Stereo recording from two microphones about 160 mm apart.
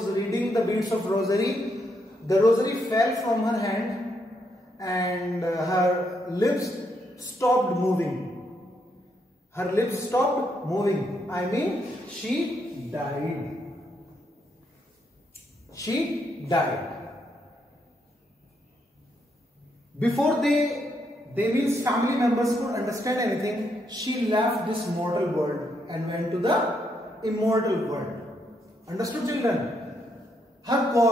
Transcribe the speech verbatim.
reading the beads of rosary, the rosary fell from her hand and her lips stopped moving. Her lips stopped moving. I mean, she died. She died. Before they, Devi's family members could understand anything, she left this mortal world and went to the immortal world. Understood, children? Her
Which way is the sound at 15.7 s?
20° left (ahead or behind).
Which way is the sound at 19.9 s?
5° left (ahead or behind).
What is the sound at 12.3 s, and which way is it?
Speech, 5° left (ahead or behind).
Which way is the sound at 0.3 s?
20° left (ahead or behind).